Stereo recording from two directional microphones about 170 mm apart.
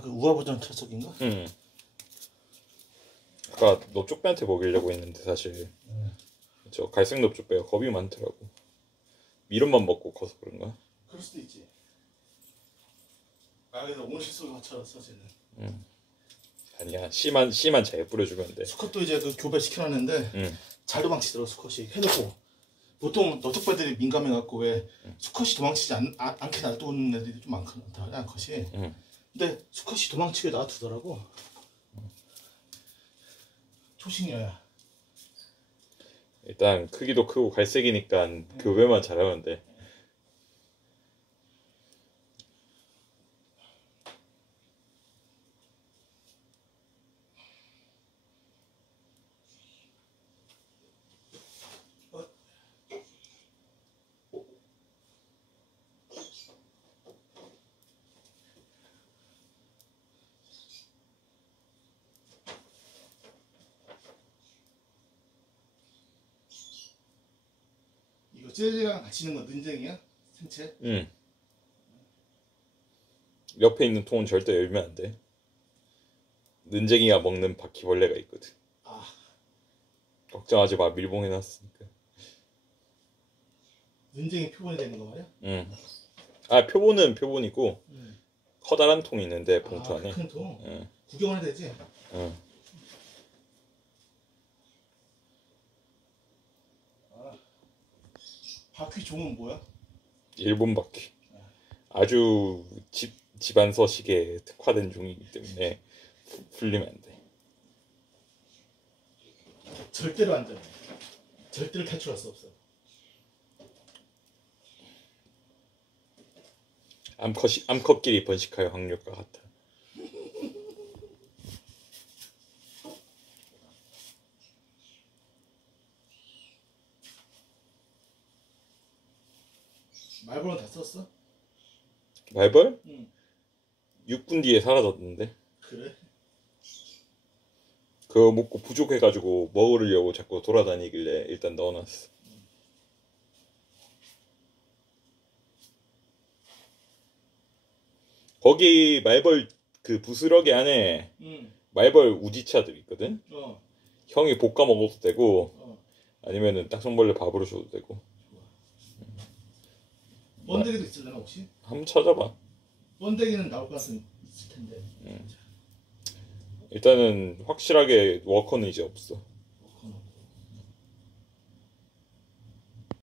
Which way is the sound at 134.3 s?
25° left (ahead or behind).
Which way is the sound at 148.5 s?
25° left (ahead or behind).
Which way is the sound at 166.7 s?
25° left (ahead or behind).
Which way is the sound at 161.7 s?
20° left (ahead or behind).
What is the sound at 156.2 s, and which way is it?
Speech, 25° left (ahead or behind).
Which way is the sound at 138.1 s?
25° left (ahead or behind).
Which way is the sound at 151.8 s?
25° left (ahead or behind).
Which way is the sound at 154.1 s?
25° left (ahead or behind).